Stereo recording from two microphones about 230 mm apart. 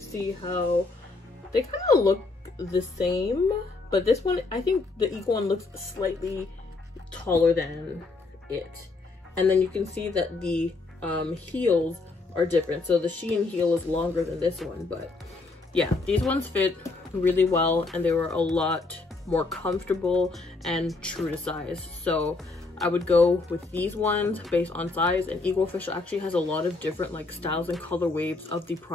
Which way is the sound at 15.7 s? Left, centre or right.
Centre.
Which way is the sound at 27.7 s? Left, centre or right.
Centre.